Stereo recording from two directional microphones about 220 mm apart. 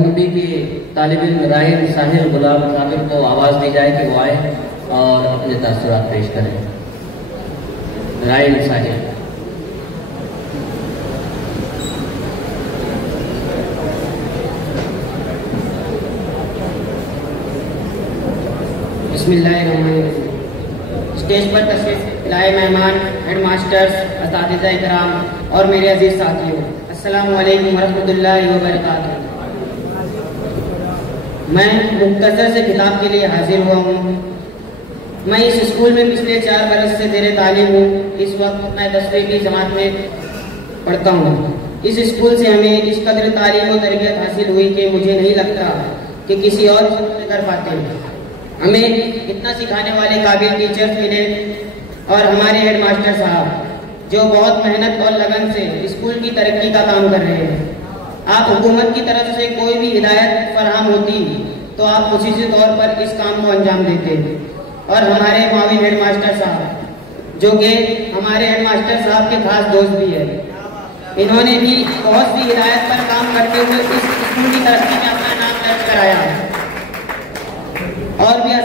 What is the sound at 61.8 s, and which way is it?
A man's voice, 45° left (ahead or behind).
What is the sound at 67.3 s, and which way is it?
A man's voice, 45° left (ahead or behind).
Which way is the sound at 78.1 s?
45° left (ahead or behind).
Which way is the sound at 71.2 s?
45° left (ahead or behind).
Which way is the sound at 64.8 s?
45° left (ahead or behind).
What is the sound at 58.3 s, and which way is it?
A woman's voice, 45° left (ahead or behind).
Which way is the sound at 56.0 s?
45° left (ahead or behind).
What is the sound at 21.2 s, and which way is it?
Speech, 45° left (ahead or behind).